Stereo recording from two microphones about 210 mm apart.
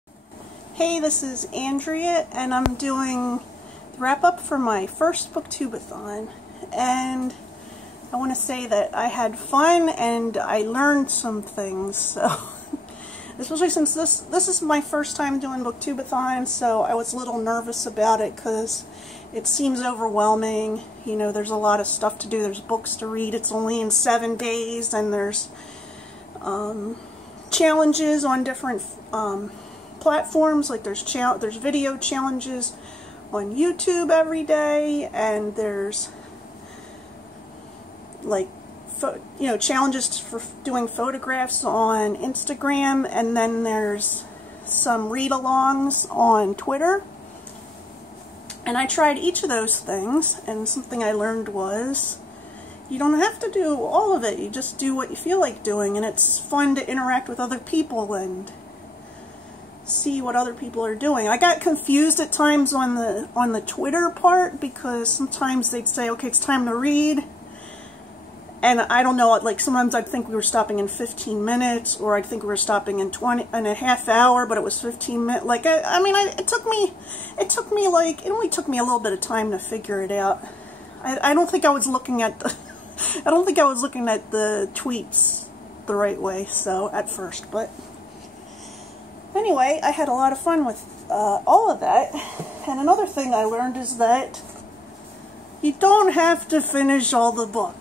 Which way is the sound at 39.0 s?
5° left (ahead or behind).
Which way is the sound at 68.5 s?
5° left (ahead or behind).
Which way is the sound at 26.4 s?
5° left (ahead or behind).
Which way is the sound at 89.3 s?
5° right (ahead or behind).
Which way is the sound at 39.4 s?
5° left (ahead or behind).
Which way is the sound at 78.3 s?
10° left (ahead or behind).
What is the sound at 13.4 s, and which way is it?
A woman's voice, 5° left (ahead or behind).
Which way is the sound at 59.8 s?
5° left (ahead or behind).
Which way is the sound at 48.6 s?
5° left (ahead or behind).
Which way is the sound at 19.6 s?
5° left (ahead or behind).